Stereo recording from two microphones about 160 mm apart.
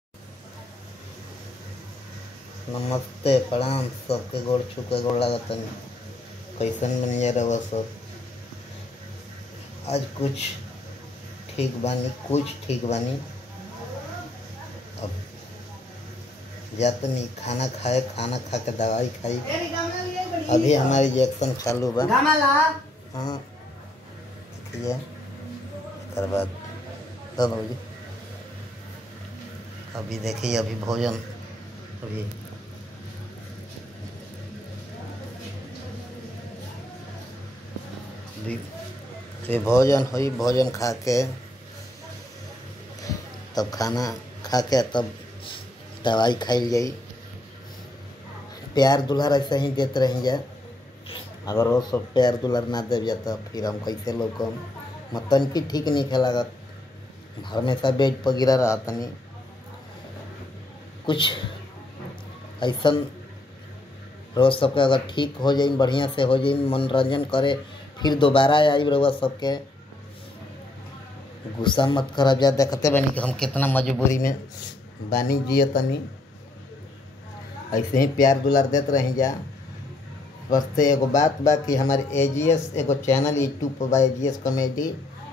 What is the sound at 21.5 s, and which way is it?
Speech, 20° left (ahead or behind).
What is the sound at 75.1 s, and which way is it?
Speech, 70° left (ahead or behind).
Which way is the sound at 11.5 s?
40° left (ahead or behind).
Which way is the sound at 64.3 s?
35° left (ahead or behind).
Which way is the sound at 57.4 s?
30° left (ahead or behind).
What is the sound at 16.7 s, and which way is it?
Speech, 45° left (ahead or behind).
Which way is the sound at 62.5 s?
30° left (ahead or behind).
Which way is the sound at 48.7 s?
25° left (ahead or behind).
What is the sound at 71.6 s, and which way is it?
Speech, 30° left (ahead or behind).